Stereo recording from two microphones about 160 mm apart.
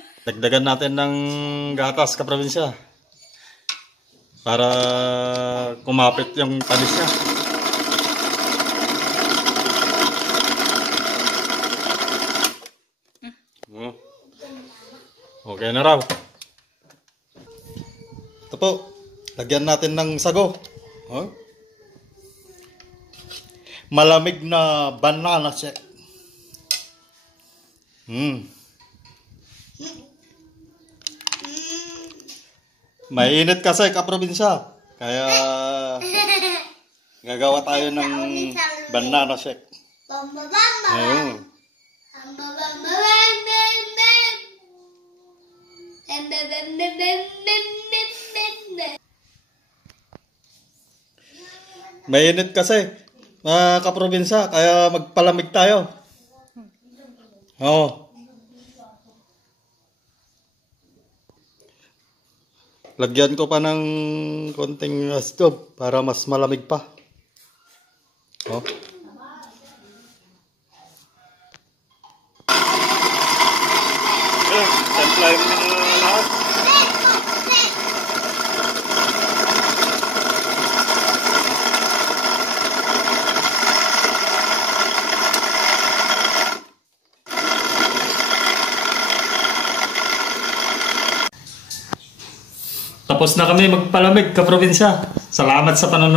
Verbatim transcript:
Dagdagan natin ng gatas kaprobinsya para kumapit yung tamis niya. Okay na raw. Ito po, lagyan natin ng sago. Oh. Malamig na banana shake. Hmm. Mainit kasi kaprobinsya. Kaya gagawa tayo ng banana shake. Oh. Mainit kasi mga kaprobinsya, kaya magpalamig tayo. Oo. Lagyan ko pa ng konting stove para mas malamig pa. Oh. Eh, template mo na lahat. Tapos na kami magpalamig kaprobinsya. Salamat sa panonood.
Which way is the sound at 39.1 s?
Centre (ahead or behind).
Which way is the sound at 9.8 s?
5° right (ahead or behind).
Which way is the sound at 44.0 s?
90° left.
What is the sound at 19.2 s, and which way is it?
Speech, centre (ahead or behind).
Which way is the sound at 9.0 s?
10° left (ahead or behind).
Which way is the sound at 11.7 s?
10° left (ahead or behind).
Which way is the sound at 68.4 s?
5° left (ahead or behind).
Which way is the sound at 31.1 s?
5° left (ahead or behind).